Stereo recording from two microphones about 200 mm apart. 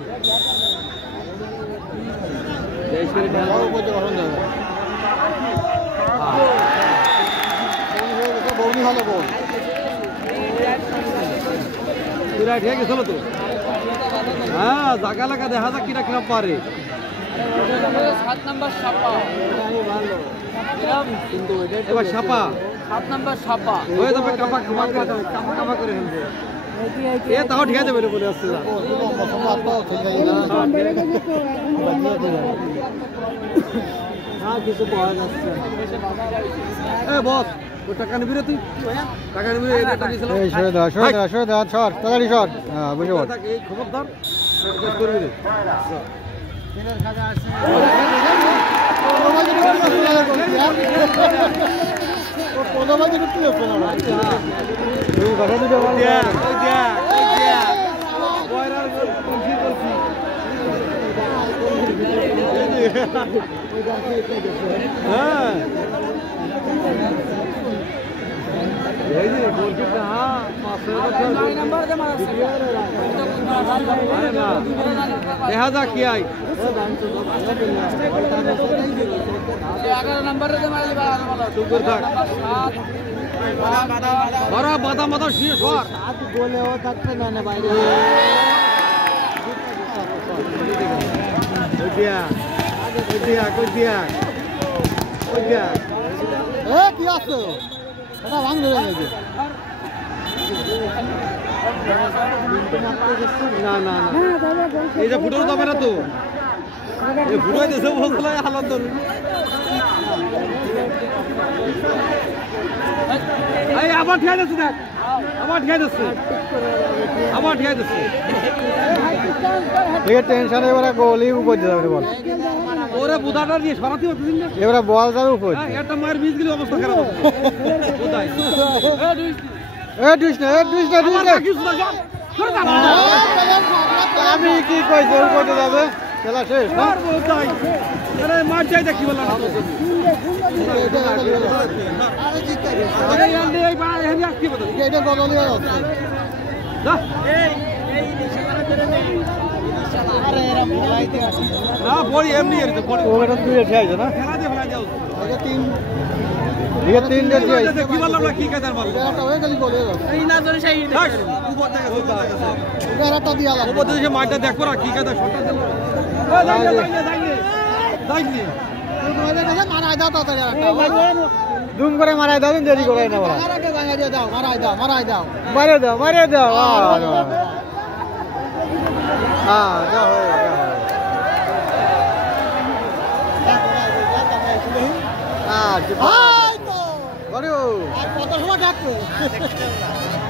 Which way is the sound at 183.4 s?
40° right (ahead or behind).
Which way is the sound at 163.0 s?
25° right (ahead or behind).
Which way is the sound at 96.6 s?
25° right (ahead or behind).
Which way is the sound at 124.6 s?
5° left (ahead or behind).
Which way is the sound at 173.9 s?
30° right (ahead or behind).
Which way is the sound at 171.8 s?
5° left (ahead or behind).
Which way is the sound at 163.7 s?
5° left (ahead or behind).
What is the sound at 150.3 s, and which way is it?
Speech, 30° right (ahead or behind).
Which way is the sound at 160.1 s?
65° right (ahead or behind).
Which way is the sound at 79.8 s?
25° left (ahead or behind).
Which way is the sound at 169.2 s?
15° right (ahead or behind).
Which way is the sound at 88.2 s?
50° right (ahead or behind).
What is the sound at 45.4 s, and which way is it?
Speech, 60° right (ahead or behind).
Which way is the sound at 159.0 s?
25° right (ahead or behind).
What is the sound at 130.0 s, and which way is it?
Speech, centre (ahead or behind).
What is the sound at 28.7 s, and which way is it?
Speech, 25° right (ahead or behind).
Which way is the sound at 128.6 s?
30° right (ahead or behind).